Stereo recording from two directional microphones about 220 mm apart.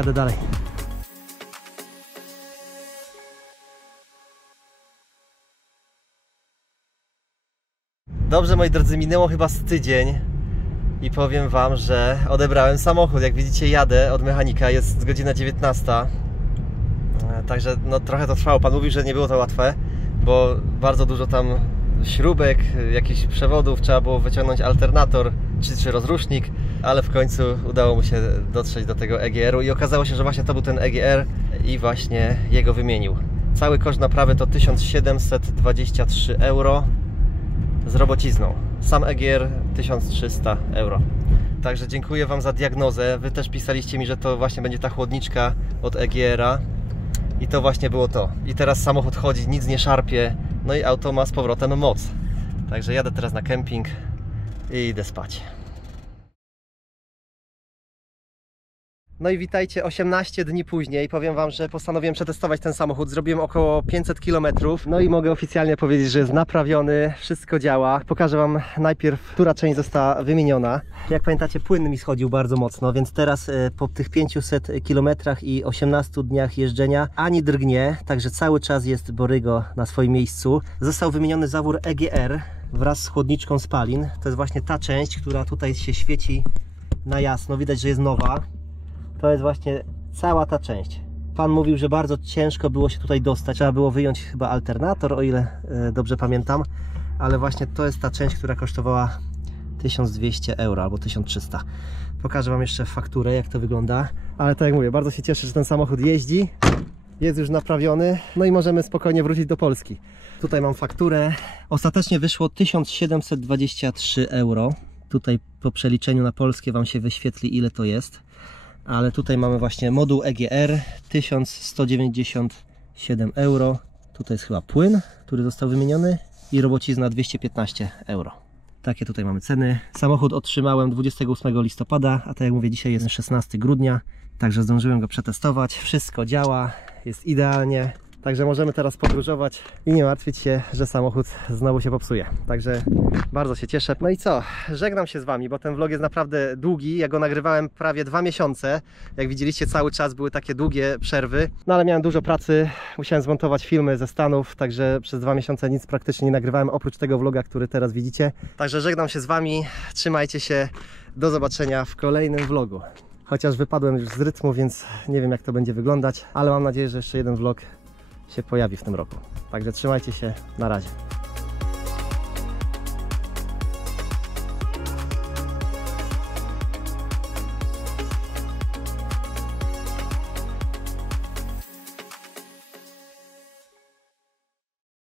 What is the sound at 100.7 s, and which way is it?
Speech, 5° left (ahead or behind).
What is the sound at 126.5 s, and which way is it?
Speech, 65° right (ahead or behind).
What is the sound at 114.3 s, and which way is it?
Speech, 50° right (ahead or behind).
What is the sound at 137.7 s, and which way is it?
Speech, 20° right (ahead or behind).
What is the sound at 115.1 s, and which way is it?
Speech, 70° right (ahead or behind).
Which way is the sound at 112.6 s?
30° right (ahead or behind).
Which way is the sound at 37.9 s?
10° left (ahead or behind).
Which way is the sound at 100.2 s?
20° right (ahead or behind).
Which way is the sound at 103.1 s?
20° right (ahead or behind).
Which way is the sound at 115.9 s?
85° right.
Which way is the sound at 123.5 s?
Centre (ahead or behind).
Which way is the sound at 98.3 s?
Centre (ahead or behind).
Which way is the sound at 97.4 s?
20° right (ahead or behind).